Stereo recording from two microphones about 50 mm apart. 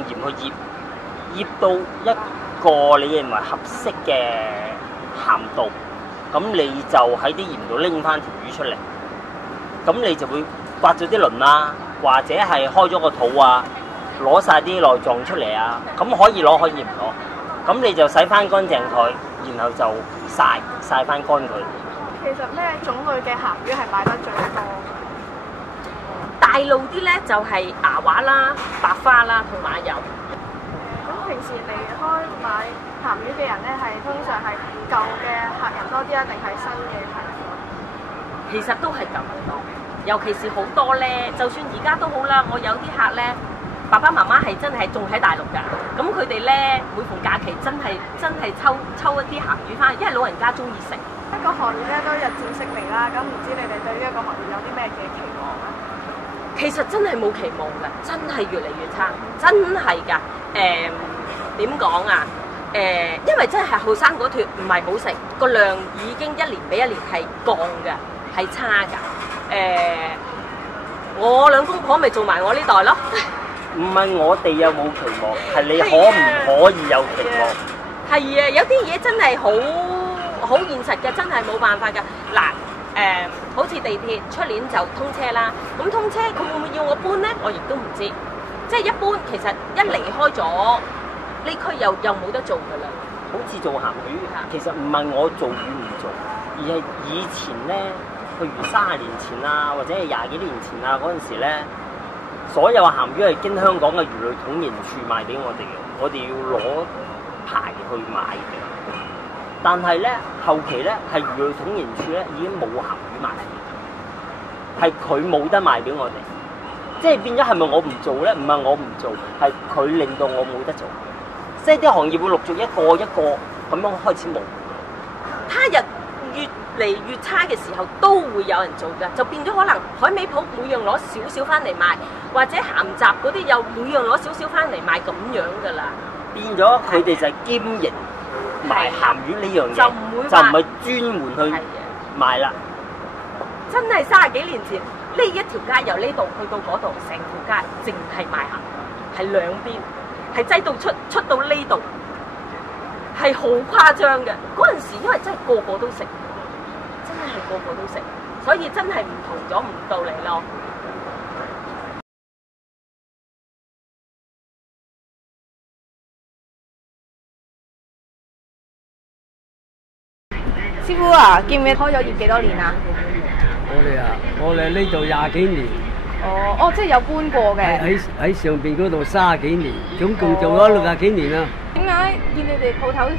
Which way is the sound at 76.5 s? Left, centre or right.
Left.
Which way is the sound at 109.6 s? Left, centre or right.
Left.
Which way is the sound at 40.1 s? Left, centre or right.
Right.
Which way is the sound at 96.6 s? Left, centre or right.
Left.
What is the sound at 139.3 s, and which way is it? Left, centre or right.
Speech, centre.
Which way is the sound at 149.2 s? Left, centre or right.
Centre.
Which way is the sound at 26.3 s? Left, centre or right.
Centre.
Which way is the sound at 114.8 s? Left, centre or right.
Left.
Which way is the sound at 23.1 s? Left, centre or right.
Right.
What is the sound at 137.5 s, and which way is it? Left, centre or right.
Speech, left.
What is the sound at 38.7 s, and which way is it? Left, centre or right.
Speech, right.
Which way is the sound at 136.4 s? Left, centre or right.
Left.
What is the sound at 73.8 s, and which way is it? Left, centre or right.
Speech, left.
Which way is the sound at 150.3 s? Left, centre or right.
Right.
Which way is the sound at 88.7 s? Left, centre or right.
Centre.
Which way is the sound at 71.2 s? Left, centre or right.
Centre.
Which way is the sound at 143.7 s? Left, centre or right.
Right.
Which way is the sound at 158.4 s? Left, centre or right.
Right.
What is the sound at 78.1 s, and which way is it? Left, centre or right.
A woman's voice, centre.